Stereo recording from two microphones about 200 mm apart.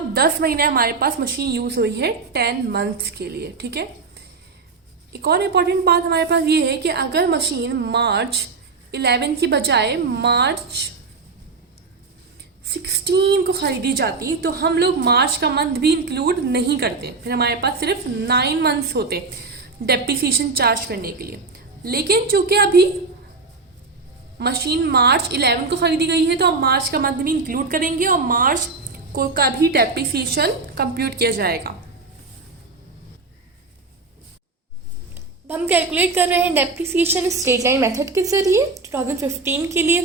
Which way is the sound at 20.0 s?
50° right (ahead or behind).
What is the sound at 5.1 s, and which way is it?
A woman's voice, 55° right (ahead or behind).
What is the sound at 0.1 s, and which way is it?
A woman's voice, 50° right (ahead or behind).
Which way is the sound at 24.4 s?
50° right (ahead or behind).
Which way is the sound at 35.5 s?
10° right (ahead or behind).